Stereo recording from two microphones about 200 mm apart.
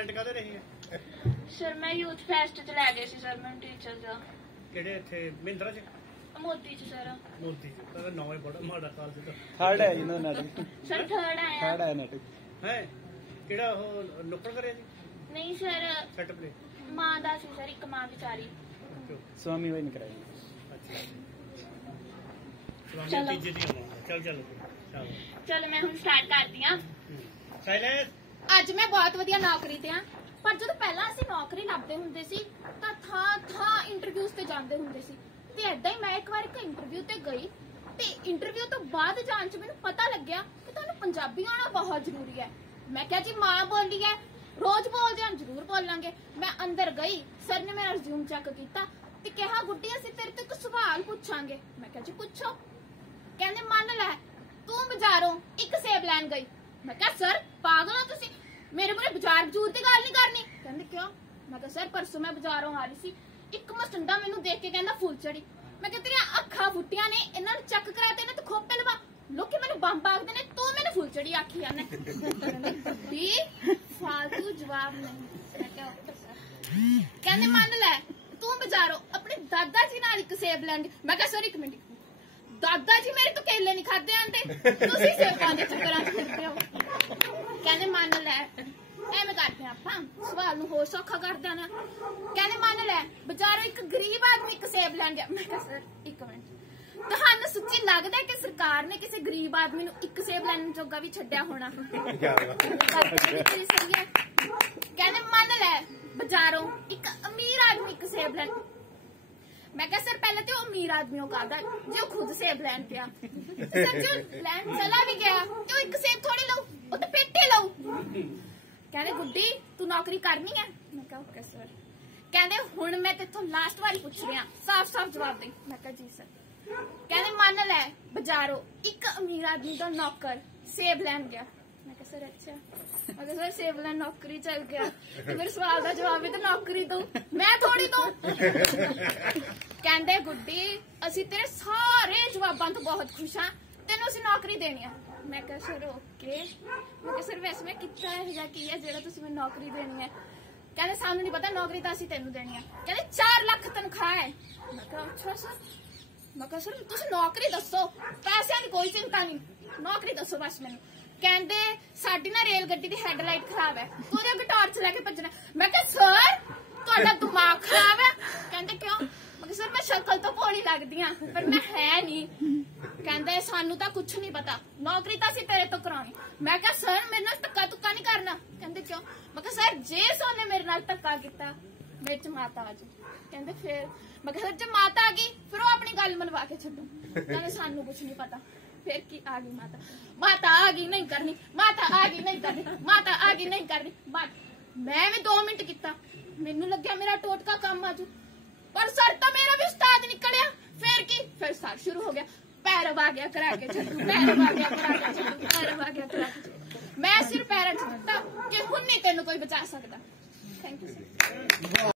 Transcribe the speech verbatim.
ਕਾਹਦੇ ਰਹੀ ਹੈ ਸਰ? ਮੈਂ ਯੂਥ ਫੈਸਟ ਚ ਲੈ ਗਏ ਸੀ ਸਰ ਮੈਨੂੰ ਟੀਚਰ ਦਾ। ਕਿਹੜੇ ਇੱਥੇ ਮਹਿੰਦਰਾ ਚ? ਮੋਦੀ ਚ ਸਰ। ਮੋਦੀ ਚ ਤਾਂ ਨੌਵੇਂ ਬੜਾ ਮਾੜਾ ਕਾਲਜ ਦਾ ਥਰਡ ਹੈ ਇਹਨਾਂ ਨਾਲ ਸਰ। ਥਰਡ ਆਇਆ ਥਰਡ ਆਇਆ ਨੈਟ ਹੈ। ਕਿਹੜਾ ਉਹ ਨੁੱਕੜ ਕਰਿਆ ਜੀ? ਨਹੀਂ ਸਰ ਸੈਟ ਪਲੇ ਮਾਂ ਦਾ ਸੀ ਸਰ। ਇੱਕ ਮਾਂ ਵਿਚਾਰੀ ਸਵਾਮੀ ਬਾਈ ਨੇ ਕਰਾਇਆ। ਅੱਛਾ ਸਵਾਮੀ ਤੀਜੇ ਦੀ ਚੱਲ ਚੱਲ ਚਲ ਮੈਂ ਹੁਣ ਸਟਾਰਟ ਕਰਦੀ ਹਾਂ। ਸਾਇਲੈਂਸ। ਅੱਜ ਮੈਂ ਬਹੁਤ ਵਧੀਆ ਨੌਕਰੀ ਤੇ ਆ, ਪਰ ਜਦੋਂ ਪਹਿਲਾਂ ਅਸੀਂ ਨੌਕਰੀ ਲੱਭਦੇ ਹੁੰਦੇ ਸੀ ਤਾਂ ਥਾਂ ਥਾਂ ਇੰਟਰਵਿਊਜ਼ ਤੇ ਜਾਂਦੇ ਹੁੰਦੇ ਸੀ ਤੇ ਏਦਾਂ ਹੀ ਮੈਂ ਇੱਕ ਵਾਰ ਇੱਕ ਇੰਟਰਵਿਊ ਤੇ ਗਈ ਤੇ ਇੰਟਰਵਿਊ ਤੋਂ ਬਾਅਦ ਜਾਣ ਚ ਮੈਨੂੰ ਪਤਾ ਲੱਗਿਆ ਕਿ ਤੁਹਾਨੂੰ ਪੰਜਾਬੀ ਆਉਣਾ ਬਹੁਤ ਜ਼ਰੂਰੀ ਹੈ। ਮੈਂ ਕਿਹਾ ਜੀ ਮਾਂ ਬੋਲੀ ਹੈ, ਰੋਜ਼ ਬੋਲਦੇ ਹਾਂ, ਜ਼ਰੂਰ ਬੋਲਾਂਗੇ। ਮੈਂ ਅੰਦਰ ਗਈ, ਸਰ ਨੇ ਮੇਰਾ ਰਿਜ਼ਿਊਮ ਚੈੱਕ ਕੀਤਾ ਤੇ ਕਿਹਾ ਗੁੱਡੀ ਅਸੀਂ ਤੇਰੇ ਤੋਂ ਇੱਕ ਸਵਾਲ ਪੁੱਛਾਂਗੇ। ਮੈਂ ਕਿਹਾ ਜੀ ਪੁੱਛੋ। ਕਹਿੰਦੇ ਮੰਨ ਲੈ ਤੂੰ ਬਾਜ਼ਾਰੋਂ ਇੱਕ ਸੇਬ ਲੈਣ ਗਈ। ਮੈਂ ਕਿਹਾ ਸਰ ਪਾਗਲ ਹੋ ਤੁਸੀਂ, ਮੇਰੇ ਮੂਹਰੇ ਬਾਜ਼ਾਰ ਬਜ਼ੂਰ ਦੀ ਗੱਲ ਨਹੀਂ ਕਰਨੀ। ਕਹਿੰਦੇ ਕਿਉਂ? ਮੈਂ ਕਿਹਾ ਸਰ ਪਰਸੋਂ ਮੈਂ ਬਾਜ਼ਾਰੋਂ ਆ ਰਹੀ ਸੀ, ਇੱਕ ਮਸਟੰਡਾ ਮੈਨੂੰ ਦੇਖ ਕੇ ਕਹਿੰਦਾ ਫੁੱਲ ਚੜੀ। ਮੈਂ ਕਿਹਾ ਤੇਰੀਆਂ ਅੱਖਾਂ ਫੁੱਟੀਆਂ ਨੇ, ਇਹਨਾਂ ਨੂੰ ਚੱਕ ਕਰਾ ਤੇ ਇਹਨਾਂ ਤੇ ਖੋਪੇ ਲਵਾ। ਲੋਕੀ ਮੈਨੂੰ ਬੰਬ ਆਖਦੇ ਨੇ, ਤੂੰ ਮੈਨੂੰ ਫੁੱਲ ਚੜੀ ਆਖੀ ਜਾਂਦੇ। ਵੀ ਫਾਲਤੂ ਜਵਾਬ ਨਹੀਂ। ਕਹਿੰਦੇ ਮੰਨ ਲੈ ਤੂੰ ਬਾਜ਼ਾਰੋਂ ਆਪਣੇ ਦਾਦਾ ਜੀ ਨਾਲ ਇੱਕ ਸੇਬ ਲੈਣ। ਮੈਂ ਕਿਹਾ ਸਰ ਇੱਕ ਮਿੰਟ, ਦਾਦਾ ਜੀ ਮੇਰੇ ਤੋਂ ਕੇਲੇ ਨਹੀਂ ਖਾਦੇ ਆਂਦੇ, ਤੁਸੀਂ ਸੇਬਾਂ ਦੇ ਚੱਕਰਾਂ ਚ ਫਿਰਦੇ ਹੋ। ਕਹਿੰਦੇ ਮੰਨ ਲੈ ਐਵੇਂ ਕਰਦੇ ਆਪਾਂ ਸਵਾਲ ਨੂੰ ਹੋਰ ਸੌਖਾ ਕਰ ਦੇਣਾ। ਕਹਿੰਦੇ ਮੰਨ ਲੈ ਬਾਜ਼ਾਰੋਂ ਇੱਕ ਗਰੀਬ ਆਦਮੀ ਇੱਕ ਸੇਬ ਲੈਣ ਗਿਆ। ਮੈਂ ਕਿਹਾ ਸਰ ਇੱਕ ਮਿੰਟ, ਤੁਹਾਨੂੰ ਸੱਚੀ ਲੱਗਦਾ ਕਿ ਸਰਕਾਰ ਨੇ ਕਿਸੇ ਗਰੀਬ ਆਦਮੀ ਨੂੰ ਇੱਕ ਸੇਬ ਲੈਣ ਜੋਗਾ ਵੀ ਛੱਡਿਆ ਹੋਣਾ? ਕਹਿੰਦੇ ਮੰਨ ਲੈ ਬਾਜ਼ਾਰੋਂ ਇੱਕ ਅਮੀਰ ਆਦਮੀ ਇੱਕ ਸੇਬ ਲੈਣ। ਮੈਂ ਕਿਹਾ ਸਰ ਪਹਿਲੇ ਤੇ ਉਹ ਅਮੀਰ ਆਦਮੀ ਉਹ ਕਰਦਾ ਜੇ ਉਹ ਖੁਦ ਸੇਬ ਲੈਣ ਪਿਆ। ਸਰ ਜੋ ਲੈਣ ਚਲਾ ਵੀ ਗਿਆ ਤੇ ਉਹ ਇੱਕ ਸੇਬ ਥੋੜੀ ਲਊ, ਉਹ ਤਾਂ ਪੇਟੇ ਲਊ। ਕਹਿੰਦੇ ਗੁੱਡੀ ਤੂੰ ਨੌਕਰੀ ਕਰਨੀ ਹੈ? ਮੈਂ ਕਿਹਾ ਓਕੇ ਸਰ। ਕਹਿੰਦੇ ਹੁਣ ਮੈਂ ਤੇਥੋਂ ਲਾਸਟ ਵਾਰੀ ਪੁੱਛ ਰਿਹਾ, ਸਾਫ਼ ਸਾਫ਼ ਜਵਾਬ ਦੇ। ਮੈਂ ਕਿਹਾ ਜੀ ਸਰ। ਕਹਿੰਦੇ ਮੰਨ ਲੈ ਬਾਜ਼ਾਰੋਂ ਇੱਕ ਅਮੀਰ ਆਦਮੀ ਦਾ ਨੌਕਰ ਸੇਬ ਲੈਣ ਗਿਆ। ਮੈਂ ਕਿਹਾ ਸਰ ਅੱਛਾ। ਮੈਂ ਕਿਹਾ ਸਰ ਸੇਬ ਲੈਣ ਨੌਕਰੀ ਚੱਲ ਗਿਆ ਤੇ ਮੇਰੇ ਸਵਾਲ ਦਾ ਜਵਾਬ ਵੀ ਤਾਂ ਨੌਕਰੀ ਦਊ, ਮੈਂ ਥੋੜੀ ਦਊ। ਕਹਿੰਦੇ ਗੁੱਡੀ ਅਸੀਂ ਤੇਰੇ ਸਾਰੇ ਜਵਾਬਾਂ ਤੋਂ ਬਹੁਤ ਖੁਸ਼ ਹਾਂ, ਤੈਨੂੰ ਅਸੀਂ ਨੌਕਰੀ ਦੇਣੀ ਆ। ਮੈਂ ਕਿਹਾ ਸਰ ਓਕੇ। ਮੈਂ ਕਿਹਾ ਸਰ ਵੈਸੇ ਮੈਂ ਕੀਤਾ ਇਹੋ ਜਿਹਾ ਕੀ ਹੈ ਜਿਹੜਾ ਤੁਸੀਂ ਮੈਨੂੰ ਨੌਕਰੀ ਦੇਣੀ ਹੈ? ਕਹਿੰਦੇ ਸਾਨੂੰ ਨਹੀਂ ਪਤਾ, ਨੌਕਰੀ ਤਾਂ ਅਸੀਂ ਤੈਨੂੰ ਦੇਣੀ ਆ। ਕਹਿੰਦੇ ਚਾਰ ਲੱਖ ਤਨਖਾਹ ਹੈ। ਮੈਂ ਕਿਹਾ ਅੱਛਾ ਸਰ। ਮੈਂ ਕਿਹਾ ਸਰ ਤੁਸੀਂ ਨੌਕਰੀ ਦੱਸੋ, ਪੈਸਿਆਂ ਦੀ ਕੋਈ ਚਿੰਤਾ ਨਹੀਂ, ਨੌਕਰੀ ਦੱਸੋ ਬਸ ਮੈਨੂੰ। ਕਹਿੰਦੇ ਸਾਡੀ ਨਾ ਰੇਲ ਗੱਡੀ ਦੀ ਹੈਡਲਾਈਟ ਖਰਾਬ ਹੈ, ਤੂੰ ਉਹਦੇ ਅੱਗੇ ਟਾਰਚ ਲੈ ਕੇ ਭੱਜਣਾ। ਮੈਂ ਕਿਹਾ ਸਰ ਤੁਹਾਡਾ ਦਿਮਾਗ ਖਰਾਬ ਹੈ? ਕਹਿੰਦੇ ਕਿਉਂ? ਮੈਂ ਕਿਹਾ ਸਰ ਮੈਂ ਸ਼ਕਲ ਤੋਂ ਭੋਲੀ ਲੱਗਦੀ ਹਾਂ ਪਰ ਮੈਂ ਹੈ ਨਹੀਂ। ਕਹਿੰਦੇ ਸਾਨੂੰ ਤਾਂ ਕੁਛ ਨਹੀਂ ਪਤਾ, ਨੌਕਰੀ ਤਾਂ ਅਸੀਂ ਤੇਰੇ ਤੋਂ ਕਰਾਉਣੀ। ਮੈਂ ਕਿਹਾ ਸਰ ਮੇਰੇ ਨਾਲ ਧੱਕਾ ਧੁੱਕਾ ਨਹੀਂ ਕਰਨਾ। ਕਹਿੰਦੇ ਕਿਉਂ? ਮੈਂ ਕਿਹਾ ਸਰ ਜੇ ਸੋਨੇ ਮੇਰੇ ਨਾਲ ਧੱਕਾ ਕੀਤਾ ਮੇਰੇ ਚ ਮਾਤਾ ਆ ਜਾਊ। ਕਹਿੰਦੇ ਫੇਰ? ਮੈਂ ਕਿਹਾ ਸਰ ਜੇ ਮਾਤਾ ਆ ਗਈ ਫਿਰ ਉਹ ਆਪਣੀ ਗੱਲ ਮਨਵਾ ਕੇ ਛੱਡੂ। ਕਹਿੰਦੇ ਸਾਨੂੰ ਕੁਛ ਨਹੀਂ ਪਤਾ। ਫਿਰ ਕੀ ਆ ਗਈ ਮਾਤਾ? ਮਾਤਾ ਆ ਗਈ ਨਹੀਂ ਕਰਨੀ, ਮਾਤਾ ਆ ਗਈ ਨਹੀਂ ਕਰਨੀ, ਮਾਤਾ ਆ ਗਈ ਨਹੀਂ ਕਰਨੀ। ਮੈਂ ਵੀ ਦੋ ਮਿੰਟ ਕੀਤਾ, ਮੈਨੂੰ ਲੱਗਿਆ ਮੇਰਾ ਟੋਟਕਾ ਕੰਮ ਆਜੂ, ਪਰ ਸਰ ਤਾਂ ਮੇਰਾ ਵੀ ਉਸਤਾਦ ਨਿਕਲਿਆ। ਫਿਰ ਕੀ? ਫਿਰ ਸਰ ਸ਼ੁਰੂ ਹੋ ਗਿਆ, ਪੈਰਵ ਆ ਗਿਆ ਕਰਾ ਕੇ ਛੱਡੂ, ਪੈਰਵ ਆ ਗਿਆ ਕਰਾ ਕੇ ਛੱਡੂ, ਪੈਰਵ ਆ ਗਿਆ ਕਰਾ ਕੇ ਛੱਡੂ। ਮੈਂ ਸਿਰ ਪੈਰਾਂ ਚ ਦਿੱਤਾ ਕਿ ਹੁਣ ਨਹੀਂ ਤੈਨੂੰ ਕੋਈ ਬਚਾ ਸਕਦਾ। Thank you sir.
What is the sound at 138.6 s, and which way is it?
Snicker, 65° left (ahead or behind).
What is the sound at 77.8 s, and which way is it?
A woman's voice, 10° right (ahead or behind).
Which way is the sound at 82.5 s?
15° right (ahead or behind).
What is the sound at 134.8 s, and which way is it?
A woman's voice, 60° left (ahead or behind).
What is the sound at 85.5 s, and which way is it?
A woman's voice, 65° left (ahead or behind).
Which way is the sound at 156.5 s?
Centre (ahead or behind).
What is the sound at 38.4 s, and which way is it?
A woman's voice, centre (ahead or behind).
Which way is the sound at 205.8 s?
Centre (ahead or behind).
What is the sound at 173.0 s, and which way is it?
A woman's voice, centre (ahead or behind).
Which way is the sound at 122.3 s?
10° right (ahead or behind).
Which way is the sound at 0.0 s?
65° left (ahead or behind).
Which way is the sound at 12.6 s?
65° left (ahead or behind).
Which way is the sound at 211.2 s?
60° left (ahead or behind).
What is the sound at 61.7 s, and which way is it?
A woman's voice, 10° left (ahead or behind).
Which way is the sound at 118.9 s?
10° right (ahead or behind).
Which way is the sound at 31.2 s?
Centre (ahead or behind).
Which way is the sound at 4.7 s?
65° left (ahead or behind).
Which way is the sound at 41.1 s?
10° left (ahead or behind).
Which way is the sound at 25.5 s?
40° right (ahead or behind).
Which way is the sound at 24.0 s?
55° left (ahead or behind).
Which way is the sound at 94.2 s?
10° right (ahead or behind).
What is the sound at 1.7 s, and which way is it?
A woman's voice, 65° left (ahead or behind).